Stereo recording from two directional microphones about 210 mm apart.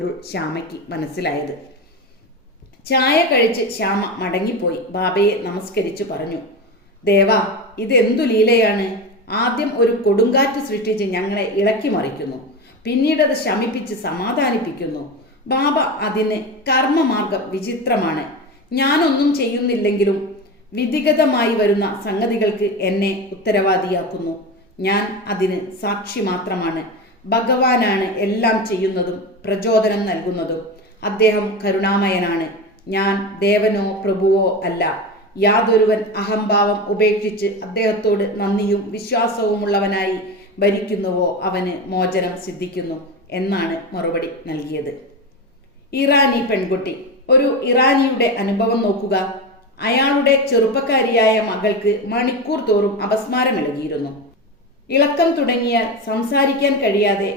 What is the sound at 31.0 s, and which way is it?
Speech, 50° left (ahead or behind).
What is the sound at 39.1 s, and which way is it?
A woman's voice, 50° left (ahead or behind).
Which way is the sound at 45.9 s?
50° left (ahead or behind).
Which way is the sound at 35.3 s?
50° left (ahead or behind).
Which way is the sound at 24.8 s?
50° left (ahead or behind).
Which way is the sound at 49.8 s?
50° left (ahead or behind).